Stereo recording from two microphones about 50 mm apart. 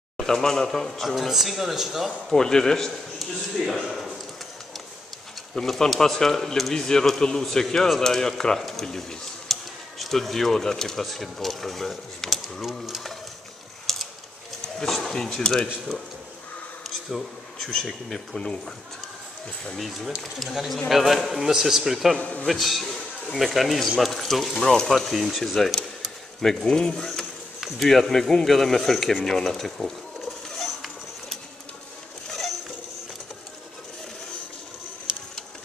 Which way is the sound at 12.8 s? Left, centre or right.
Centre.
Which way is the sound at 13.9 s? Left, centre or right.
Centre.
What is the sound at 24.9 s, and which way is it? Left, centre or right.
Speech, centre.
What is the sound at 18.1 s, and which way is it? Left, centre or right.
Speech, centre.